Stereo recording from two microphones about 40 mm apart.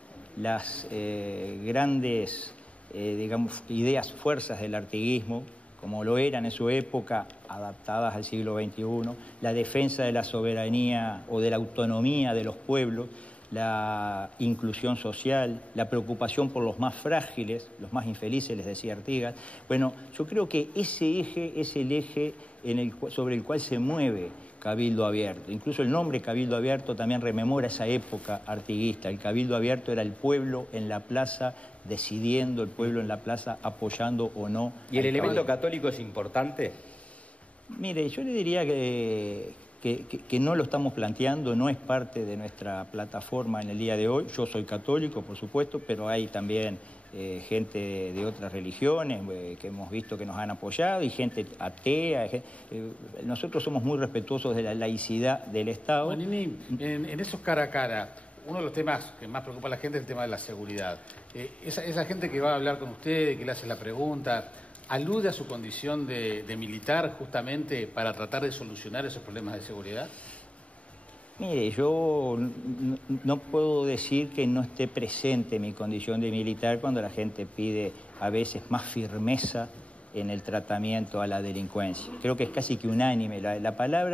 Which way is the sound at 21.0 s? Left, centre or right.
Left.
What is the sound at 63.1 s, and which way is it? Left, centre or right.
Speech, left.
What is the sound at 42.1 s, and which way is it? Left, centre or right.
A man's voice, left.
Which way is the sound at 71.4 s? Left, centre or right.
Left.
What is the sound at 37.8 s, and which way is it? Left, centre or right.
A man's voice, left.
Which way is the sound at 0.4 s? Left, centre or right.
Left.